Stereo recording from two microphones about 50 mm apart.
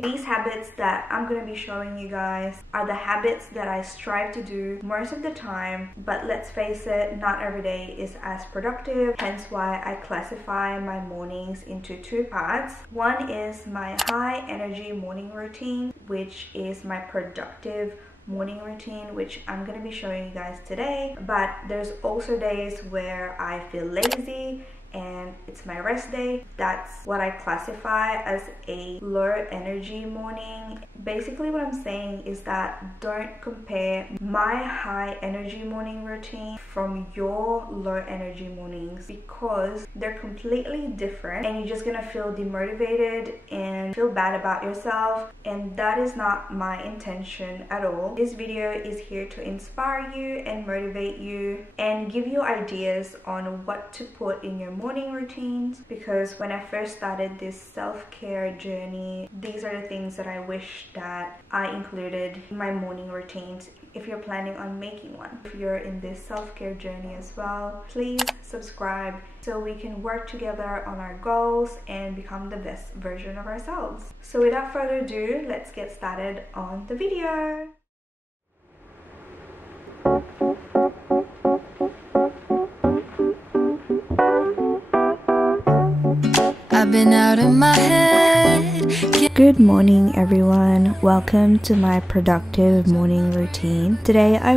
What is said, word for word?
These habits that I'm gonna be showing you guys are the habits that I strive to do most of the time, but let's face it, not every day is as productive, hence why I classify my mornings into two parts. One is my high energy morning routine, which is my productive morning routine, which I'm going to be showing you guys today. But there's also days where I feel lazy and it's my rest day. That's what I classify as a low energy morning. Basically what I'm saying is that don't compare my high energy morning routine from your low energy mornings, because they're completely different and you're just gonna feel demotivated and feel bad about yourself, and that is not my intention at all. This video is here to inspire you and motivate you and give you ideas on what to put in your morning routines, because when I first started this self-care journey, these are the things that I wish that I included in my morning routines. If you're planning on making one, if you're in this self-care journey as well, please subscribe so we can work together on our goals and become the best version of ourselves. So without further ado, let's get started on the video. I've been out of my head. Good morning everyone, welcome to my productive morning routine. Today I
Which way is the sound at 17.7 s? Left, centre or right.
Right.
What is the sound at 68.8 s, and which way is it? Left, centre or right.
Speech, right.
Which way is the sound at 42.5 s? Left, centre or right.
Centre.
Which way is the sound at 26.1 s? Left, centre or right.
Right.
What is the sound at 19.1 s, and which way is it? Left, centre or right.
A woman's voice, centre.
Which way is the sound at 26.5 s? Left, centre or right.
Centre.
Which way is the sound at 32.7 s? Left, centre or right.
Right.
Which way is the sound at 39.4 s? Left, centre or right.
Centre.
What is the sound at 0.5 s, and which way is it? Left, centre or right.
A woman's voice, centre.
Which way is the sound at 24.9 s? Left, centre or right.
Centre.